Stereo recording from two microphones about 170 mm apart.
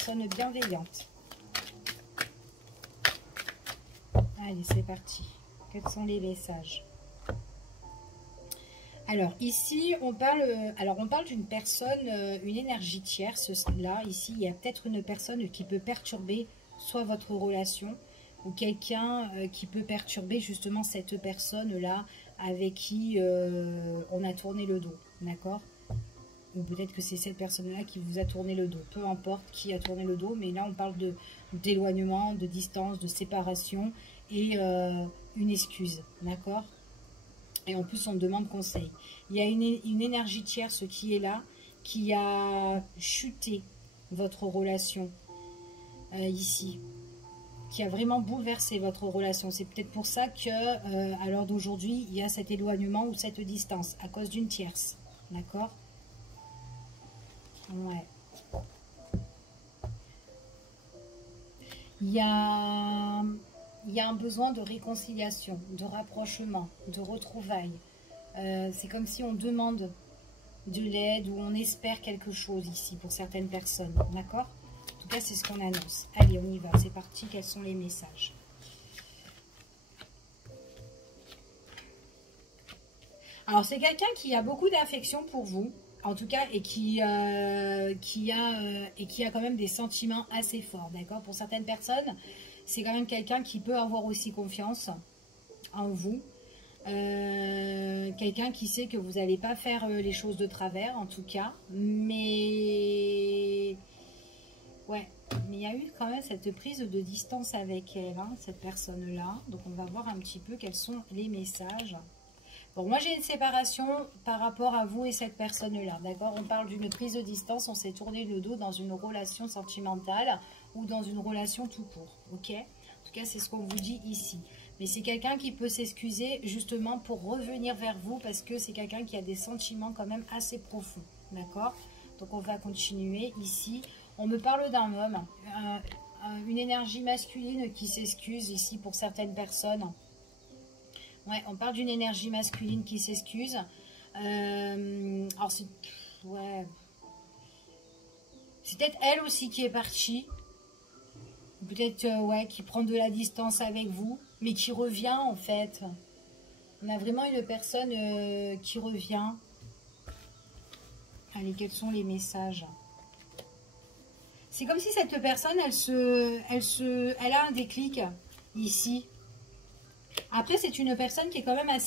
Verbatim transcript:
personne bienveillante. Allez, c'est parti. Quels sont les messages? Alors ici, on parle, alors on parle d'une personne, une énergie tierce. Là, ici, il y a peut-être une personne qui peut perturber soit votre relation ou quelqu'un qui peut perturber justement cette personne-là avec qui euh, on a tourné le dos, d'accord? Ou peut-être que c'est cette personne-là qui vous a tourné le dos. Peu importe qui a tourné le dos, mais là, on parle de d'éloignement, de distance, de séparation et euh, une excuse, d'accord? Et en plus, on demande conseil. Il y a une, une énergie tierce qui est là, qui a chuté votre relation euh, ici, qui a vraiment bouleversé votre relation. C'est peut-être pour ça que, euh, à l'heure d'aujourd'hui, il y a cet éloignement ou cette distance, à cause d'une tierce. D'accord? Ouais. Il y a... Il y a un besoin de réconciliation, de rapprochement, de retrouvailles. Euh, c'est comme si on demande de l'aide ou on espère quelque chose ici pour certaines personnes. D'accord? En tout cas, c'est ce qu'on annonce. Allez, on y va. C'est parti. Quels sont les messages? Alors, c'est quelqu'un qui a beaucoup d'affection pour vous, en tout cas, et qui, euh, qui a, euh, et qui a quand même des sentiments assez forts. D'accord? Pour certaines personnes, c'est quand même quelqu'un qui peut avoir aussi confiance en vous. Euh, quelqu'un qui sait que vous n'allez pas faire les choses de travers, en tout cas. Mais... Ouais, mais il y a eu quand même cette prise de distance avec elle, hein, cette personne-là. Donc, on va voir un petit peu quels sont les messages. Bon, moi, j'ai une séparation par rapport à vous et cette personne-là, d'accord? On parle d'une prise de distance, on s'est tourné le dos dans une relation sentimentale ou dans une relation tout court, ok? En tout cas, c'est ce qu'on vous dit ici. Mais c'est quelqu'un qui peut s'excuser justement pour revenir vers vous parce que c'est quelqu'un qui a des sentiments quand même assez profonds, d'accord? Donc, on va continuer ici. On me parle d'un homme, euh, une énergie masculine qui s'excuse ici pour certaines personnes. Ouais, on parle d'une énergie masculine qui s'excuse. Euh, alors, c'est... Ouais. C'est peut-être elle aussi qui est partie. Peut-être, euh, ouais, qui prend de la distance avec vous. Mais qui revient, en fait. On a vraiment une personne euh, qui revient. Allez, quels sont les messages? C'est comme si cette personne, elle se... Elle se... Elle a un déclic, ici. Après, c'est une personne qui est quand même assez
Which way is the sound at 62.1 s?
50° left (ahead or behind).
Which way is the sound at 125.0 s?
45° left (ahead or behind).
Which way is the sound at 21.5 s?
50° left (ahead or behind).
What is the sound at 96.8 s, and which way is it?
A woman's voice, 45° left (ahead or behind).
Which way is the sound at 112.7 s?
45° left (ahead or behind).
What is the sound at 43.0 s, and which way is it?
Speech, 45° left (ahead or behind).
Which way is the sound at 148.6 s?
45° left (ahead or behind).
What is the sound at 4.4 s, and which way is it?
Speech, 45° left (ahead or behind).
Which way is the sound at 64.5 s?
50° left (ahead or behind).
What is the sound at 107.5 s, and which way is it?
A woman's voice, 45° left (ahead or behind).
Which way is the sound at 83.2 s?
45° left (ahead or behind).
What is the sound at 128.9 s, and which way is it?
Speech, 45° left (ahead or behind).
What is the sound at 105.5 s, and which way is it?
A woman's voice, 45° left (ahead or behind).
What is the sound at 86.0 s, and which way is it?
A woman's voice, 45° left (ahead or behind).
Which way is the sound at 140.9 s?
45° left (ahead or behind).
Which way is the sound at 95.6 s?
45° left (ahead or behind).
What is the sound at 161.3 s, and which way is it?
A woman's voice, 45° left (ahead or behind).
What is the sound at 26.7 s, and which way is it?
Speech, 45° left (ahead or behind).